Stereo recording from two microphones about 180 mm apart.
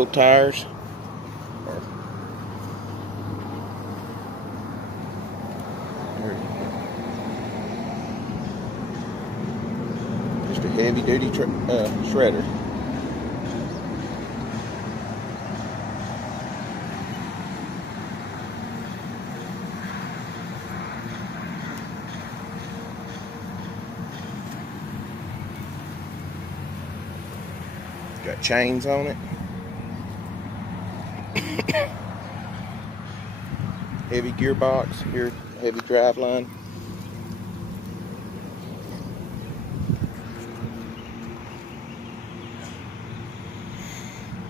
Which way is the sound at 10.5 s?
30° right (ahead or behind).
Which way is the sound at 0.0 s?
45° right (ahead or behind).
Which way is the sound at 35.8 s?
35° left (ahead or behind).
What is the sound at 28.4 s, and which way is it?
Speech, 15° right (ahead or behind).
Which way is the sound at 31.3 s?
10° right (ahead or behind).